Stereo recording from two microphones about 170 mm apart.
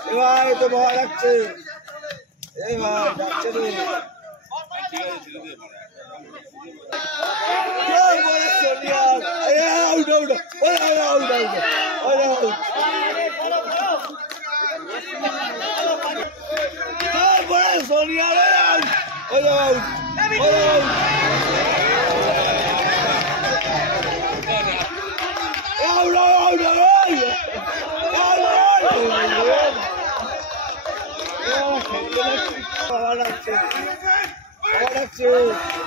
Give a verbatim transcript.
এ ভাই তো ভয় লাগছে এ ভাই যাচ্ছে তো গোল বলে সোনিয়া এ আউট আউট ওই আউট আউট ওই আউট গোল বলে সোনিয়া আউট ওই আউট ওই out out out out out out out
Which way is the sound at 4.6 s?
50° right (ahead or behind).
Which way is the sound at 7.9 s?
55° right (ahead or behind).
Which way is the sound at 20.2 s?
60° right (ahead or behind).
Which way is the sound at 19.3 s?
50° right (ahead or behind).